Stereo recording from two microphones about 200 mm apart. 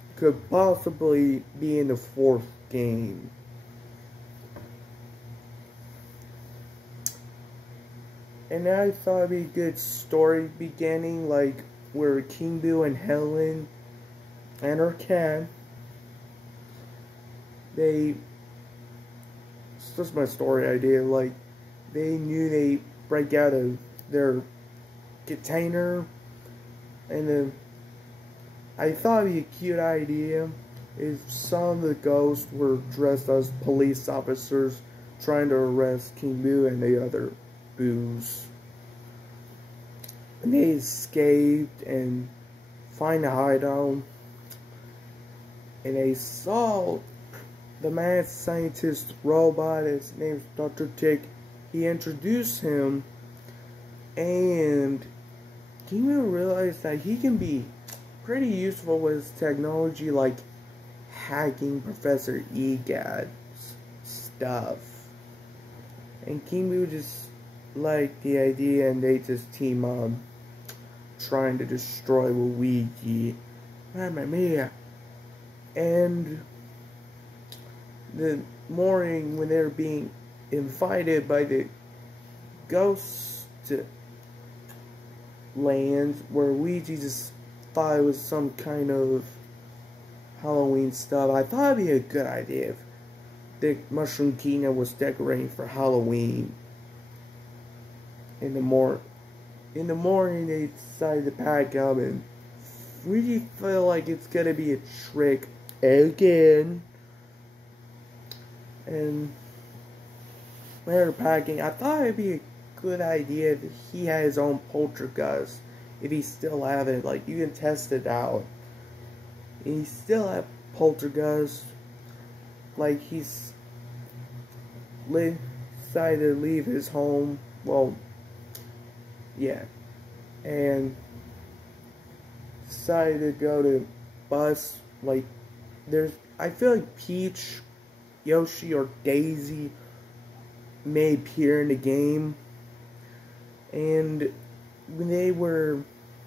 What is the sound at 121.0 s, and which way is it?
Speech, 10° right (ahead or behind).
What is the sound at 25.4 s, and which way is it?
Speech, 5° right (ahead or behind).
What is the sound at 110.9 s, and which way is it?
Speech, 15° right (ahead or behind).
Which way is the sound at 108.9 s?
10° right (ahead or behind).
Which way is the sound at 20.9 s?
5° right (ahead or behind).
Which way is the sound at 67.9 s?
5° right (ahead or behind).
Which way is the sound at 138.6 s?
10° right (ahead or behind).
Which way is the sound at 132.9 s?
10° right (ahead or behind).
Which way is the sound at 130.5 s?
5° right (ahead or behind).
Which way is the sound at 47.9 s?
10° right (ahead or behind).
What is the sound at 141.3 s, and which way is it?
Speech, 10° right (ahead or behind).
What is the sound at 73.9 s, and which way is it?
Speech, centre (ahead or behind).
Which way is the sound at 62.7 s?
10° right (ahead or behind).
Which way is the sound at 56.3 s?
10° right (ahead or behind).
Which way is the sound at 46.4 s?
15° right (ahead or behind).